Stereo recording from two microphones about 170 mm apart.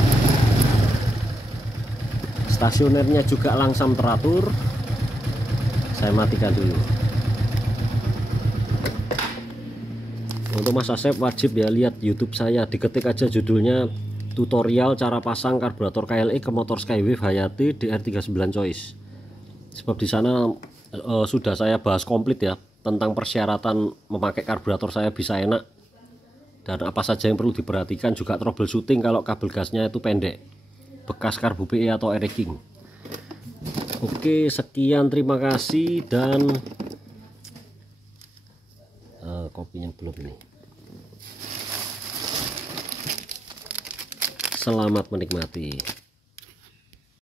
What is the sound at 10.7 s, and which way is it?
Speech, 10° left (ahead or behind).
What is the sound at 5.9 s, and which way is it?
Speech, 15° left (ahead or behind).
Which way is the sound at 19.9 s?
5° left (ahead or behind).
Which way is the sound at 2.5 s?
20° left (ahead or behind).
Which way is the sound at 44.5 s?
5° left (ahead or behind).